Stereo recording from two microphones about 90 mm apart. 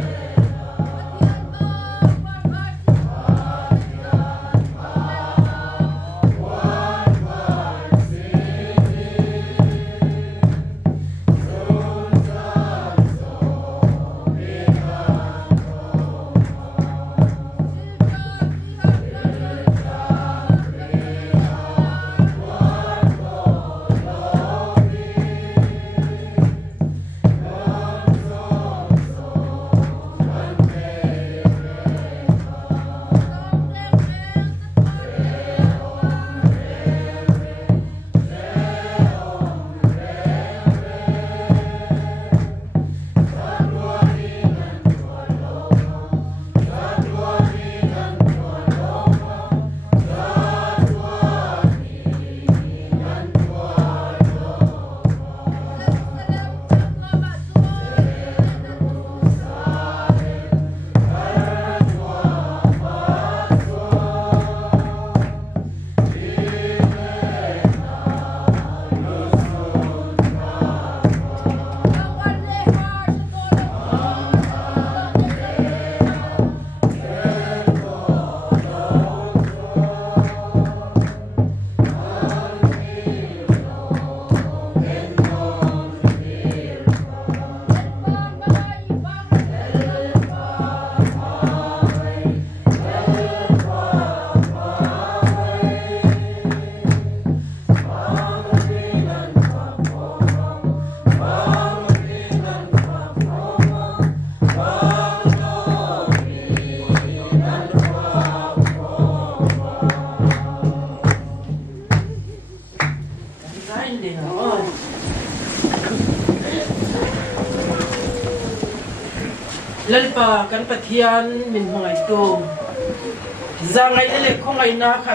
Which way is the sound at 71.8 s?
20° left (ahead or behind).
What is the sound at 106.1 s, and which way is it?
Music, 20° left (ahead or behind).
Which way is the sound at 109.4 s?
30° left (ahead or behind).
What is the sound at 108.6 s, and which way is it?
Music, 65° right (ahead or behind).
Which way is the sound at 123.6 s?
20° left (ahead or behind).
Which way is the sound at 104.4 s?
20° left (ahead or behind).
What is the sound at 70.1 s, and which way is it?
Chant, 15° left (ahead or behind).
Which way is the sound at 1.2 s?
20° left (ahead or behind).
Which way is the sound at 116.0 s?
20° right (ahead or behind).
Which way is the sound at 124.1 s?
20° left (ahead or behind).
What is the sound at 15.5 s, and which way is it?
Music, 15° left (ahead or behind).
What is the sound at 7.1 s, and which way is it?
Music, 15° left (ahead or behind).